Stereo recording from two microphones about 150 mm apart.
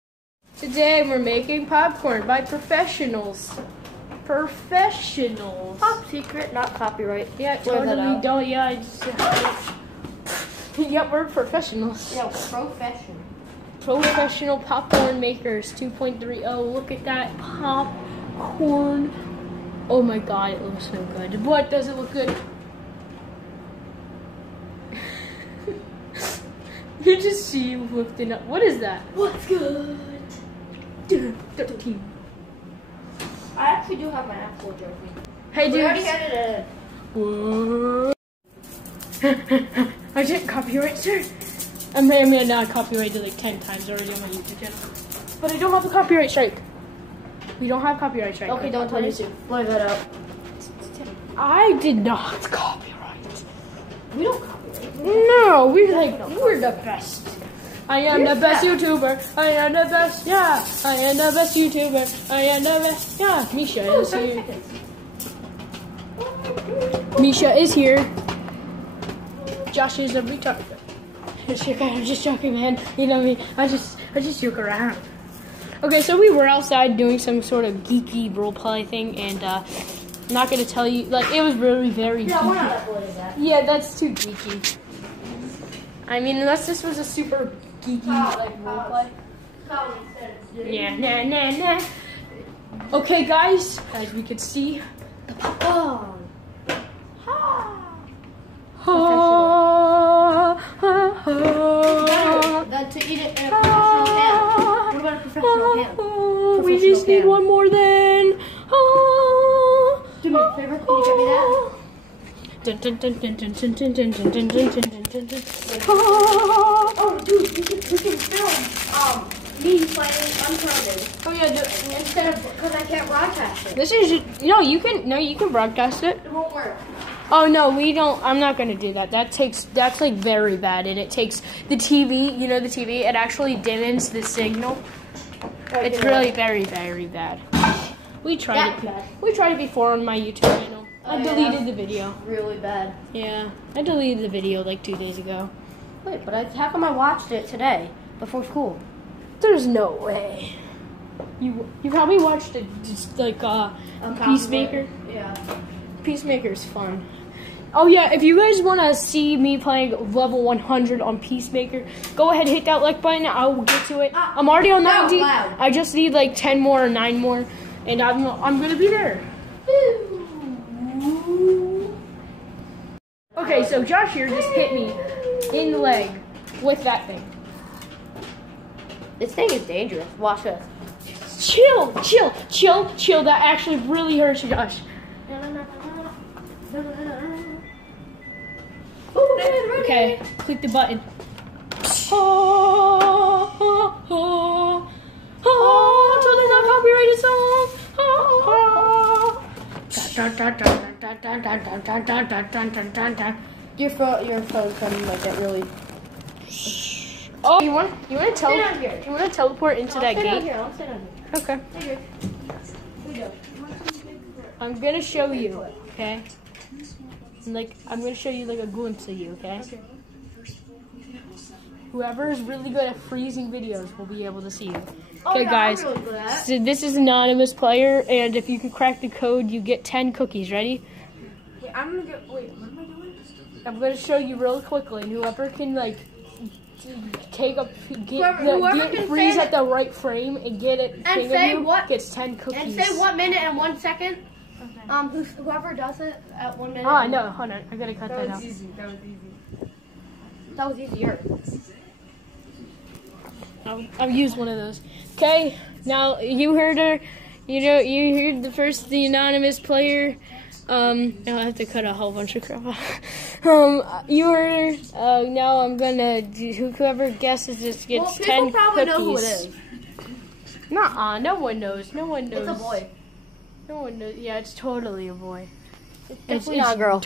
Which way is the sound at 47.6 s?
25° right (ahead or behind).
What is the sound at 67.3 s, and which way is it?
Speech, 50° right (ahead or behind).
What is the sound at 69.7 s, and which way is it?
Speech, 30° right (ahead or behind).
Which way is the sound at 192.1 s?
50° right (ahead or behind).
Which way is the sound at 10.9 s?
15° right (ahead or behind).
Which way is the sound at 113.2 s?
30° right (ahead or behind).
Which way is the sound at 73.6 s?
15° right (ahead or behind).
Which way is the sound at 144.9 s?
35° right (ahead or behind).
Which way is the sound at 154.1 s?
60° right (ahead or behind).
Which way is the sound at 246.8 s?
20° right (ahead or behind).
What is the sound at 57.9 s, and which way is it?
A woman's voice, 30° right (ahead or behind).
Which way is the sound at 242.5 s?
80° right.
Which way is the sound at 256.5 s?
15° left (ahead or behind).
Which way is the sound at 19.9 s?
30° right (ahead or behind).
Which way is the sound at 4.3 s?
20° right (ahead or behind).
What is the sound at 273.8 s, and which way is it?
Speech, 5° left (ahead or behind).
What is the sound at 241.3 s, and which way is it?
A woman's voice, 75° right (ahead or behind).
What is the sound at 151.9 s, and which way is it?
A woman's voice, 55° right (ahead or behind).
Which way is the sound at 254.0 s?
60° right (ahead or behind).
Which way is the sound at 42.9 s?
40° right (ahead or behind).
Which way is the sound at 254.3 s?
30° right (ahead or behind).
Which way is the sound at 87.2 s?
35° right (ahead or behind).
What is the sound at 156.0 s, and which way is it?
A woman's voice, 70° right (ahead or behind).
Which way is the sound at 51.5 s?
60° right (ahead or behind).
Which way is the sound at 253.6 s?
40° right (ahead or behind).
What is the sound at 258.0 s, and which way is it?
A woman's voice, 15° right (ahead or behind).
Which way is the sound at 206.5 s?
45° right (ahead or behind).